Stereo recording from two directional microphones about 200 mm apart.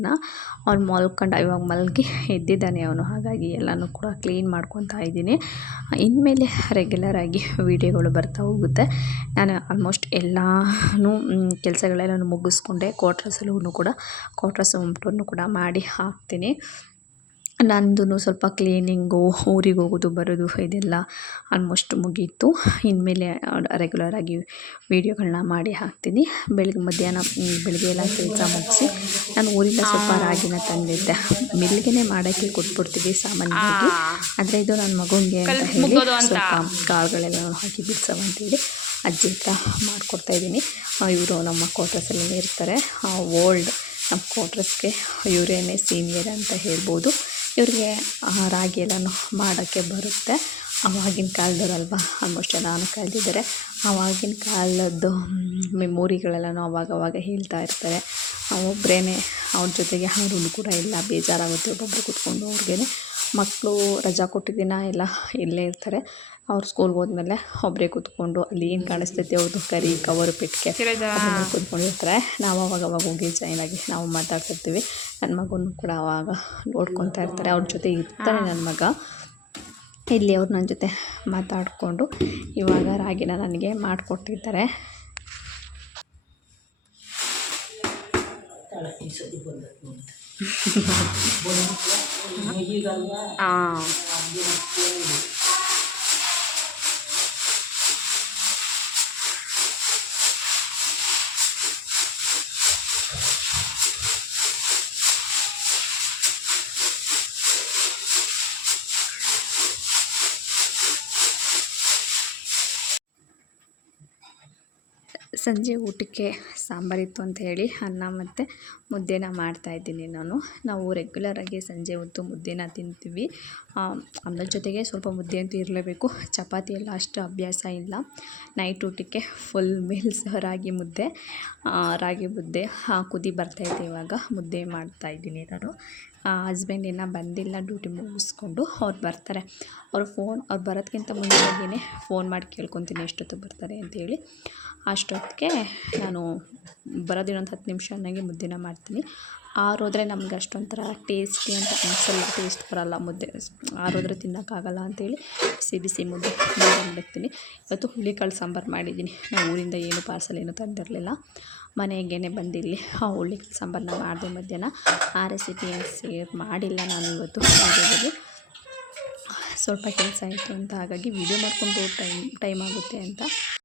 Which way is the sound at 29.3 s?
40° left (ahead or behind).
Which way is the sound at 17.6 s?
40° left (ahead or behind).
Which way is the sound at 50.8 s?
35° left (ahead or behind).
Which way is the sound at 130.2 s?
40° left (ahead or behind).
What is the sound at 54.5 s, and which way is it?
Speech, 30° left (ahead or behind).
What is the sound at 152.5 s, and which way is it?
A woman's voice, 40° left (ahead or behind).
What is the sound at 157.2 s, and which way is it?
A woman's voice, 30° left (ahead or behind).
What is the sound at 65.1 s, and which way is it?
Speech, 35° left (ahead or behind).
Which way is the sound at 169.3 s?
35° left (ahead or behind).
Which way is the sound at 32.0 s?
40° left (ahead or behind).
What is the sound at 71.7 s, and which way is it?
Speech, 30° left (ahead or behind).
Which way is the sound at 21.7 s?
45° left (ahead or behind).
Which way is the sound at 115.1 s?
60° left (ahead or behind).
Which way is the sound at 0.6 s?
45° left (ahead or behind).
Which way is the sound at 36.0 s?
5° right (ahead or behind).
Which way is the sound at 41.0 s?
35° left (ahead or behind).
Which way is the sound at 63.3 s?
30° left (ahead or behind).